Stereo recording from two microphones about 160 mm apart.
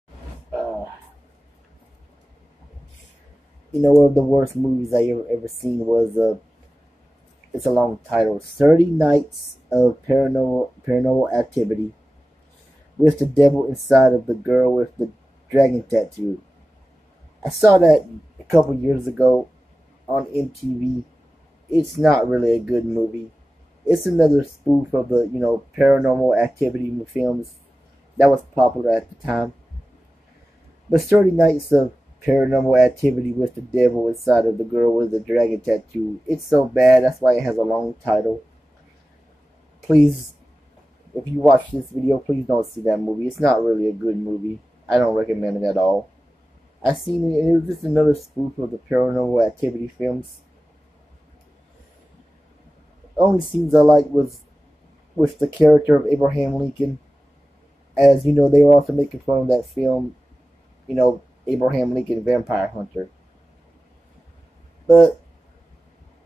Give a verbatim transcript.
Uh, you know, one of the worst movies I ever ever seen was uh, it's a long title, thirty Nights of Paranormal Paranormal Activity, with the devil inside of the girl with the dragon tattoo. I saw that a couple years ago on M T V. It's not really a good movie. It's another spoof of the, you know, Paranormal Activity films that was popular at the time. But thirty Nights of Paranormal Activity with the devil inside of the girl with the dragon tattoo. It's so bad, that's why it has a long title. Please, if you watch this video, please don't see that movie. It's not really a good movie. I don't recommend it at all. I seen it, and it was just another spoof of the Paranormal Activity films. The only scenes I liked was with the character of Abraham Lincoln. As you know, they were also making fun of that film, you know, Abraham Lincoln Vampire Hunter. But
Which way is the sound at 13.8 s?
15° right (ahead or behind).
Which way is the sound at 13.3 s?
Centre (ahead or behind).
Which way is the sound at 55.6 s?
15° right (ahead or behind).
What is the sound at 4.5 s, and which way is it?
Speech, 15° right (ahead or behind).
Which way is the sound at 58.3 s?
Centre (ahead or behind).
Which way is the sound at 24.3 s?
Centre (ahead or behind).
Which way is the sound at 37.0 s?
20° right (ahead or behind).